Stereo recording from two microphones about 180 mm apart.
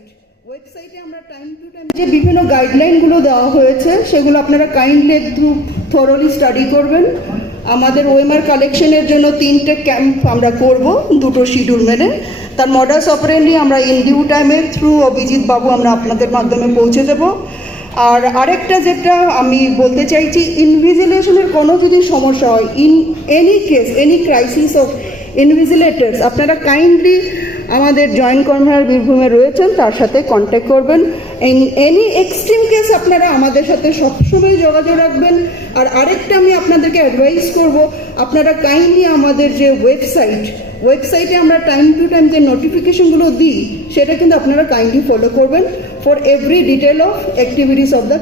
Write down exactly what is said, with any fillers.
ওয়েবসাইটে আমরা time to time যে বিভিন্ন গাইডলাইনগুলো দেওয়া হয়েছে সেগুলো আপনারা কাইন্ডলি একটু থরলি স্টাডি করবেন। আমাদের ওএমআর কালেকশনের জন্য তিনটে ক্যাম্প আমরা করব দুটো শিডিউল মেনে। তার মডাস অপারেন্ডি আমরা ইন ডিউ টাইমের থ্রু অভিজিৎ বাবু আমরা আপনাদের মাধ্যমে পৌঁছে দেব। আর আরেকটা যেটা আমি বলতে চাইছি, ইনভিজিলেশনের কোনো যদি সমস্যা হয়, in any case any crisis of invigilators, আপনারা কাইন্ডলি আমাদের জয়েন্ট কনভেনার বীরভূমে রয়েছেন, তার সাথে কন্ট্যাক্ট করবেন। ইন এনি এক্সট্রিম কেস আপনারা আমাদের সাথে সবসময় যোগাযোগ রাখবেন। আর আরেকটা আমি আপনাদেরকে অ্যাডভাইস করব, আপনারা কাইন্ডলি আমাদের যে ওয়েবসাইট ওয়েবসাইটে আমরা টাইম টু টাইম যে নোটিফিকেশনগুলো দিই সেটা কিন্তু আপনারা কাইন্ডলি ফলো করবেন for every detail of activities of the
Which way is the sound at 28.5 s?
25° left (ahead or behind).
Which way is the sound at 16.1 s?
15° left (ahead or behind).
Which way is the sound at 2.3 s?
55° left (ahead or behind).